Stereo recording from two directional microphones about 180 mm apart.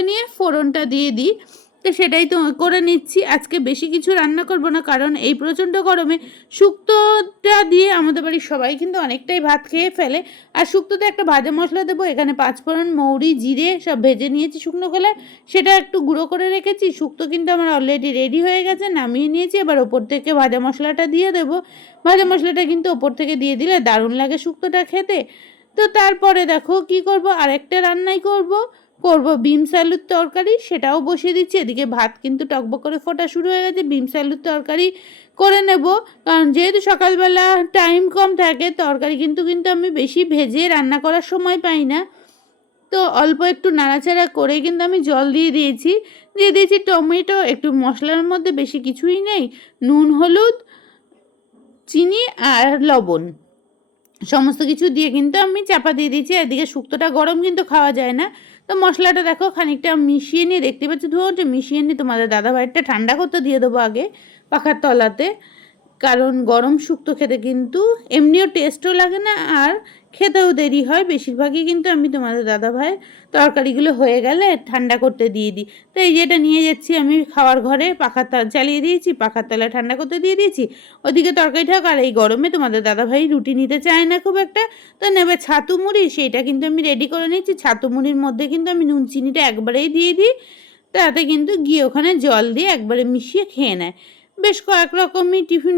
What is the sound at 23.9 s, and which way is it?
A woman's voice, 25° left (ahead or behind).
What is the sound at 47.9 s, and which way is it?
A woman's voice, 30° left (ahead or behind).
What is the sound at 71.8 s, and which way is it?
A woman's voice, 25° left (ahead or behind).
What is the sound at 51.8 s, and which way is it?
A woman's voice, 25° left (ahead or behind).